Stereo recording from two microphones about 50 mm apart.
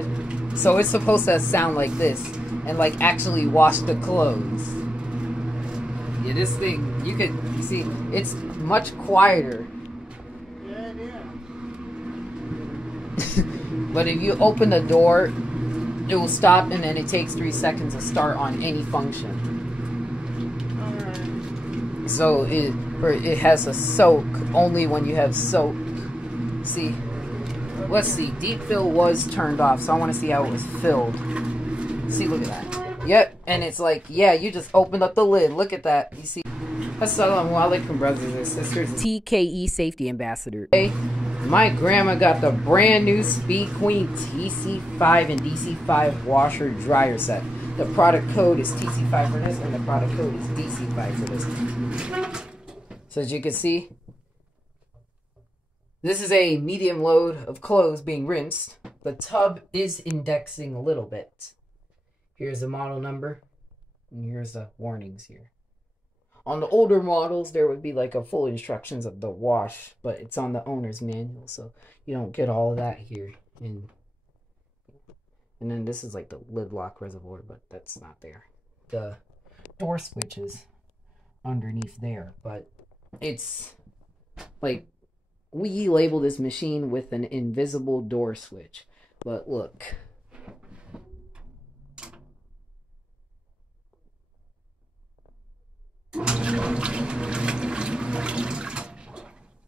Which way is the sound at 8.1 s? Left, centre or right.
Left.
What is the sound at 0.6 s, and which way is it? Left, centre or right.
Speech, left.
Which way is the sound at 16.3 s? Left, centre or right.
Left.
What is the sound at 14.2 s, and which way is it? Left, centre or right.
Speech, left.